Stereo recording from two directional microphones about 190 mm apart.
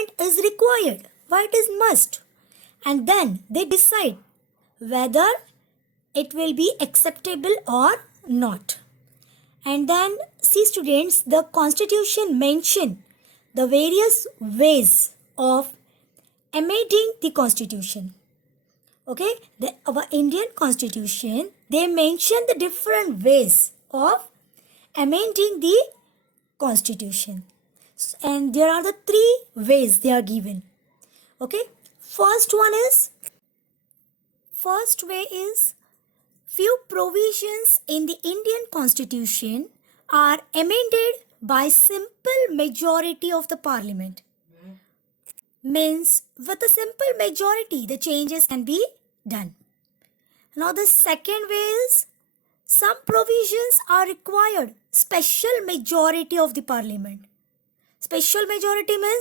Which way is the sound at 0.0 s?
35° right (ahead or behind).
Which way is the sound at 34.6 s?
45° right (ahead or behind).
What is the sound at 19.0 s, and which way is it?
Speech, 35° right (ahead or behind).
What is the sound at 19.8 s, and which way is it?
A woman's voice, 35° right (ahead or behind).